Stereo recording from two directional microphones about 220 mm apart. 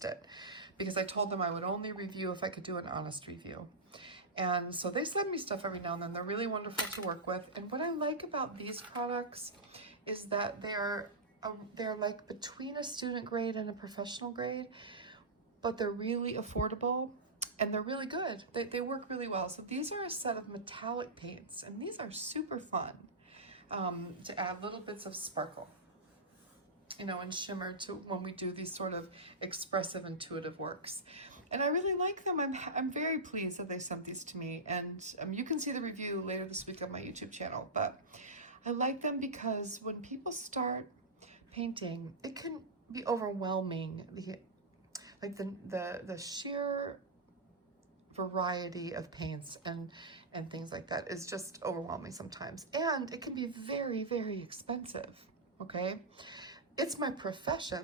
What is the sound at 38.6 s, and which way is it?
A woman's voice, 30° right (ahead or behind).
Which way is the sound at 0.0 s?
20° right (ahead or behind).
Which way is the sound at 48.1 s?
25° right (ahead or behind).